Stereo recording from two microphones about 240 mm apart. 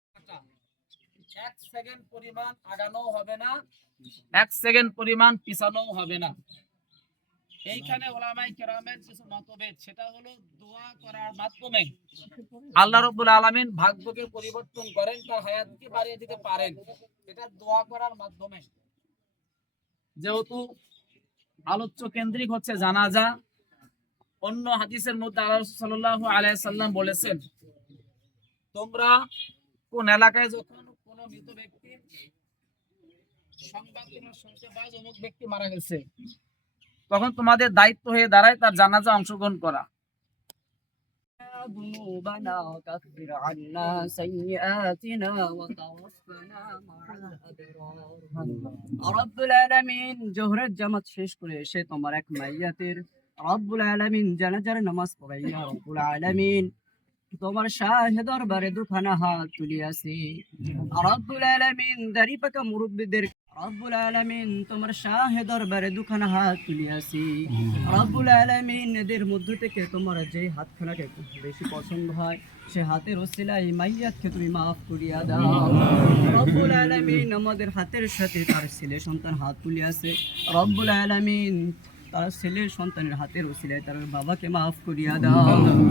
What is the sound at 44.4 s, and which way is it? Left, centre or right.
Speech, centre.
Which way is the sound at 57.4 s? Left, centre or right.
Centre.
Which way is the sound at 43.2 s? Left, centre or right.
Centre.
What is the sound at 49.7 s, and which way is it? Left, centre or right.
Speech, centre.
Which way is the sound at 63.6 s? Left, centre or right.
Centre.